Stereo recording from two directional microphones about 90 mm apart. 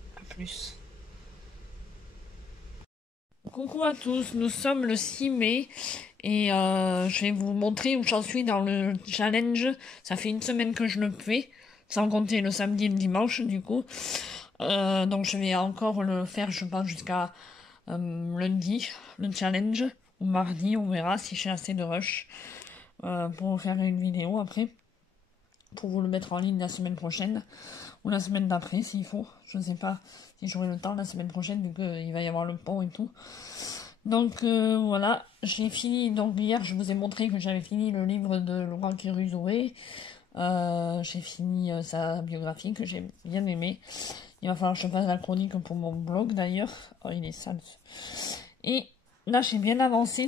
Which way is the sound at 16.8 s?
5° right (ahead or behind).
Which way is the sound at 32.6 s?
45° left (ahead or behind).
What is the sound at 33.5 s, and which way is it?
Speech, 45° left (ahead or behind).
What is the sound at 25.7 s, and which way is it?
Speech, 60° left (ahead or behind).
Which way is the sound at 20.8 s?
Centre (ahead or behind).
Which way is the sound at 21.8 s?
25° left (ahead or behind).